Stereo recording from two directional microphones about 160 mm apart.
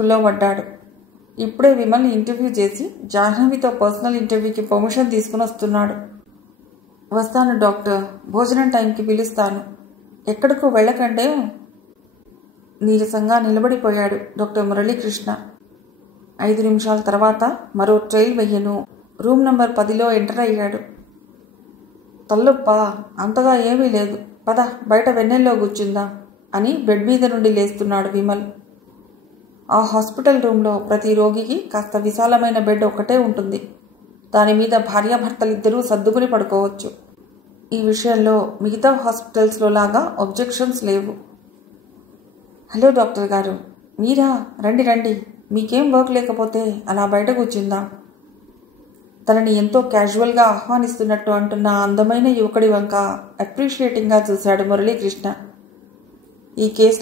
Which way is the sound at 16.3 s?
20° right (ahead or behind).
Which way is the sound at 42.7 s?
20° right (ahead or behind).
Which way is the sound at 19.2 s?
20° right (ahead or behind).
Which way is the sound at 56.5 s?
20° right (ahead or behind).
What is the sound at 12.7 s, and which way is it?
A woman's voice, 20° right (ahead or behind).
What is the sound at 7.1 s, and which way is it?
A woman's voice, 20° right (ahead or behind).